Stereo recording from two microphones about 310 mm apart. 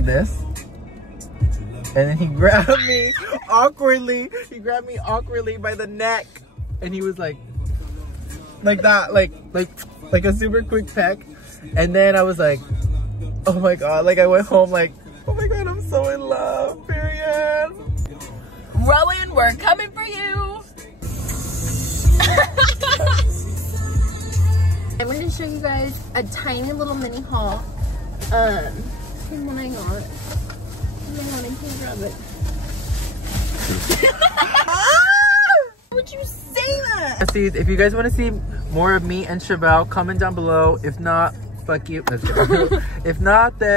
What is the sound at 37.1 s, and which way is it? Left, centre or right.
Speech, centre.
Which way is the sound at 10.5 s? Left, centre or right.
Right.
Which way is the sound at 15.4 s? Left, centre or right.
Centre.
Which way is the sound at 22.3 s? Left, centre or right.
Centre.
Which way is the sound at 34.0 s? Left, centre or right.
Left.